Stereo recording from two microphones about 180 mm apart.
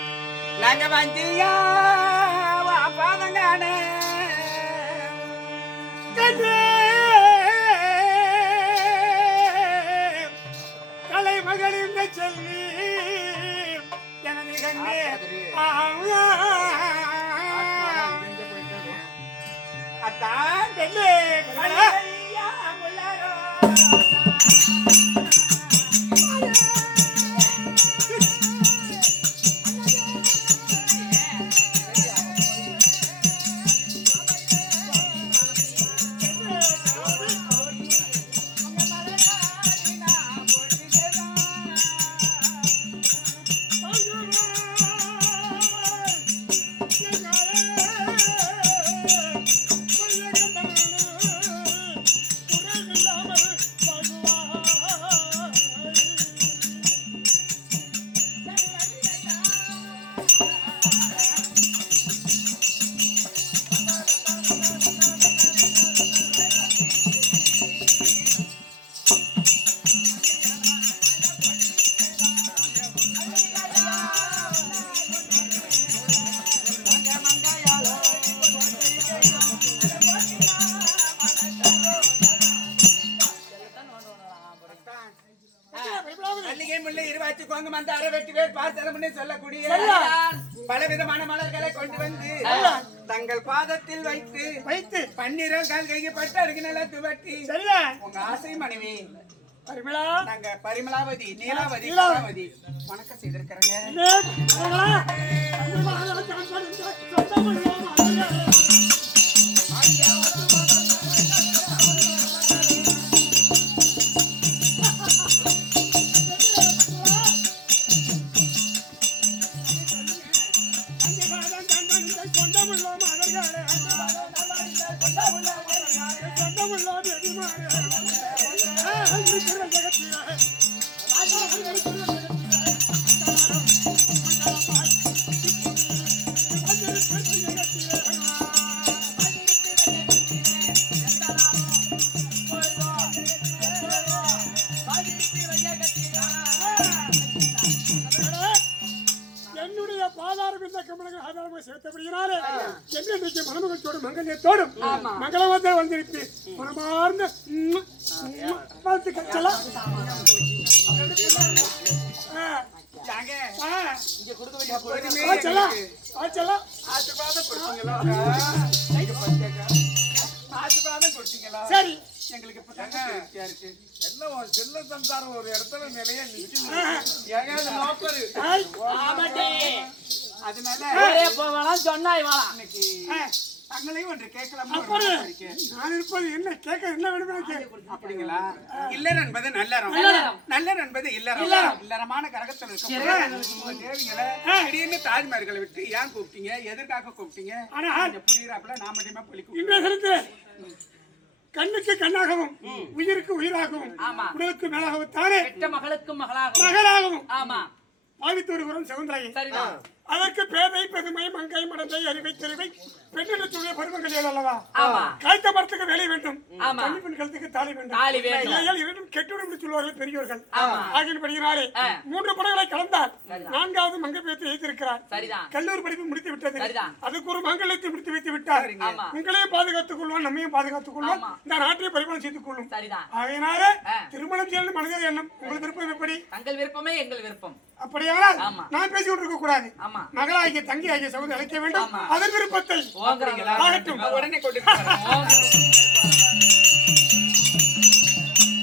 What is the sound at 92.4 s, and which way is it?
A woman's voice, 5° left (ahead or behind).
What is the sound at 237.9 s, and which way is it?
Speech, 5° right (ahead or behind).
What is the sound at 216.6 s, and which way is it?
A woman's voice, 5° left (ahead or behind).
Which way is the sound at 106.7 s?
5° right (ahead or behind).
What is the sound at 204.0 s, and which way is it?
A man's voice, centre (ahead or behind).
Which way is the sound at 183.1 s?
Centre (ahead or behind).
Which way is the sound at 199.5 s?
10° right (ahead or behind).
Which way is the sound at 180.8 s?
Centre (ahead or behind).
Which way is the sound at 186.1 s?
5° left (ahead or behind).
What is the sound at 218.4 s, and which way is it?
A man's voice, 5° right (ahead or behind).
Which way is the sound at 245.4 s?
10° left (ahead or behind).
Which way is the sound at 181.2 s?
10° left (ahead or behind).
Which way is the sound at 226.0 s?
5° right (ahead or behind).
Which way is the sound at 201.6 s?
5° right (ahead or behind).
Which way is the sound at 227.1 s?
5° right (ahead or behind).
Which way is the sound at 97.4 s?
Centre (ahead or behind).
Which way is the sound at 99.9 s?
Centre (ahead or behind).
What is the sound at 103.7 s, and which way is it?
Speech, centre (ahead or behind).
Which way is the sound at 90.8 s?
10° right (ahead or behind).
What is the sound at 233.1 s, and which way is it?
Speech, centre (ahead or behind).